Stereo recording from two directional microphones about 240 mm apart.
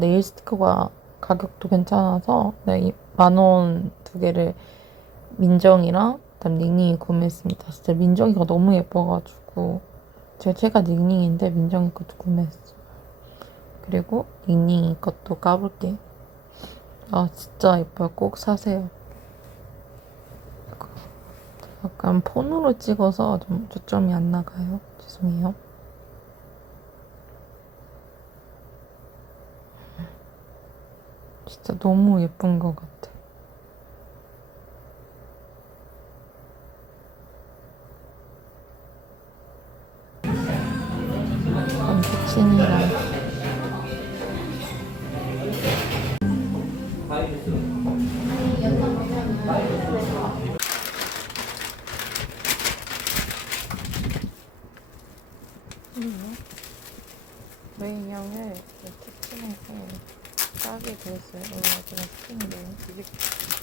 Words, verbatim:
네일 스티커가 가격도 괜찮아서 네, 만원 두 개를 민정이랑 그다음 닝닝이 구매했습니다. 진짜 민정이가 너무 예뻐가지고 제가 제가 닝닝인데 민정이 것도 구매했어요. 그리고 닝닝이 것도 까볼게요. 아 진짜 예뻐요. 꼭 사세요. 약간 폰으로 찍어서 좀 초점이 안 나가요. 죄송해요. 진짜 너무 예쁜 것 같아. 언박싱이랑 저희 인형을 키친에서 싸게 구했어요. 오늘 제가 시킨 게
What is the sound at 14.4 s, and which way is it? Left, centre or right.
A woman's voice, centre.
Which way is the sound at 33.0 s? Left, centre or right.
Centre.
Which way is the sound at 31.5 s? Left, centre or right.
Centre.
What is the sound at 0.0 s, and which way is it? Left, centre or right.
Speech, centre.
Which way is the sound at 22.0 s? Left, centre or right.
Centre.